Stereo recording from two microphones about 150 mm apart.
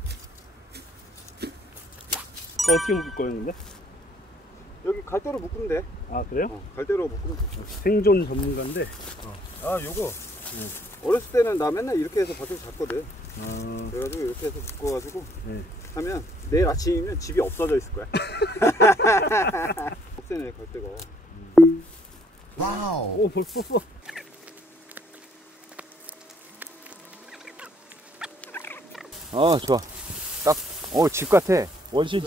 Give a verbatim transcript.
어떻게 묶을 거였는데? 여기 갈대로 묶으면 돼. 아 그래요? 어, 갈대로 묶으면 돼. 생존 전문가인데. 어. 아 요거 네. 어렸을 때는 나 맨날 이렇게 해서 밖에서 잤거든. 아. 그래가지고 이렇게 해서 묶어가지고 네. 하면 내일 아침이면 집이 없어져 있을 거야. 빡세네 갈대가. 음. 와우. 오 벌써. 아 좋아. 딱 어 집 같아. 원시집.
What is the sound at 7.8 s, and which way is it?
Speech, 85° left.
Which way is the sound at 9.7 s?
15° left (ahead or behind).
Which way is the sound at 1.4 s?
90° right.